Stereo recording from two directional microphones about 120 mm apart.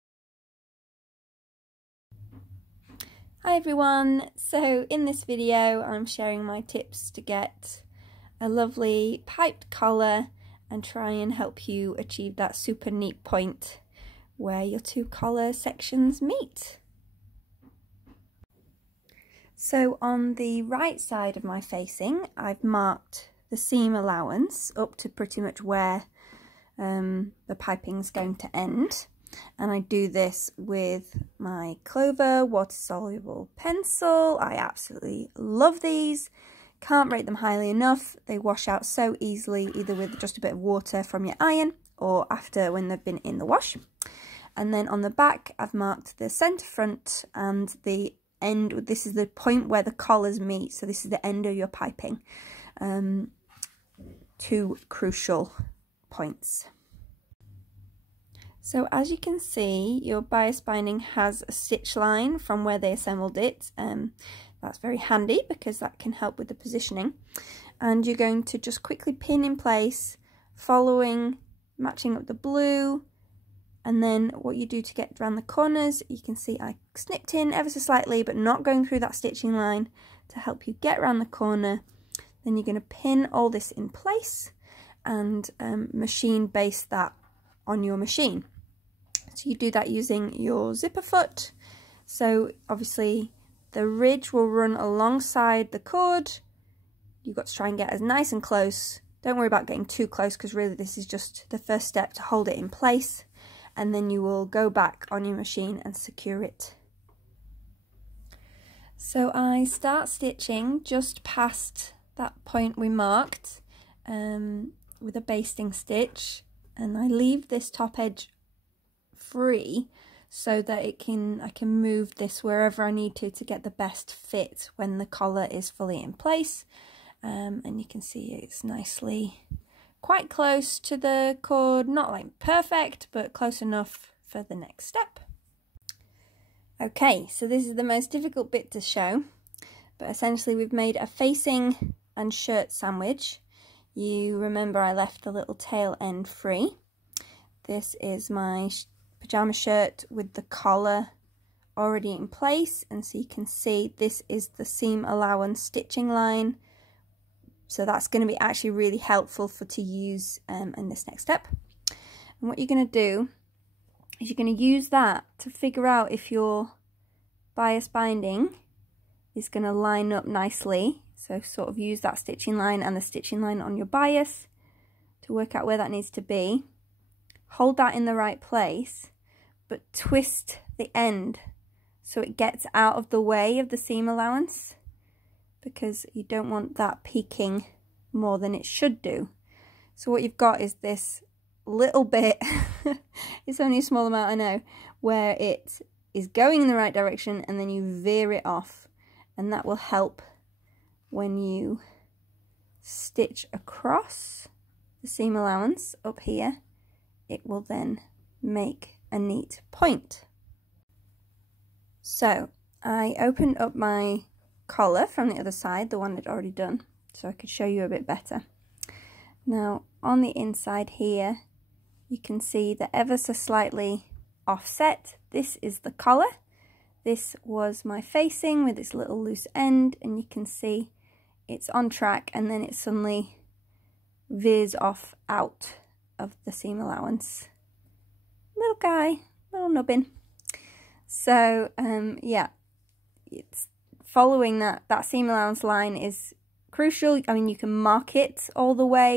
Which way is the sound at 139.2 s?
25° right (ahead or behind).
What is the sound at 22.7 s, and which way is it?
A woman's voice, 30° right (ahead or behind).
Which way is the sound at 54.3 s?
20° right (ahead or behind).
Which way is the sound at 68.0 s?
25° right (ahead or behind).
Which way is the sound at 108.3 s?
50° right (ahead or behind).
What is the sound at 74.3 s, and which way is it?
A woman's voice, 30° right (ahead or behind).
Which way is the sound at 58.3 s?
35° right (ahead or behind).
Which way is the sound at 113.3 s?
40° right (ahead or behind).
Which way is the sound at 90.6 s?
30° right (ahead or behind).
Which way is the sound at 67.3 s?
25° right (ahead or behind).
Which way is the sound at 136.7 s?
40° right (ahead or behind).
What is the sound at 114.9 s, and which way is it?
A woman's voice, 45° right (ahead or behind).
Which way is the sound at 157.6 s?
30° right (ahead or behind).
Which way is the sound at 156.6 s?
35° right (ahead or behind).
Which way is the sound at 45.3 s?
25° right (ahead or behind).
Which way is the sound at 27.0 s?
15° right (ahead or behind).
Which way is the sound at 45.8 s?
25° right (ahead or behind).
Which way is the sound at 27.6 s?
30° right (ahead or behind).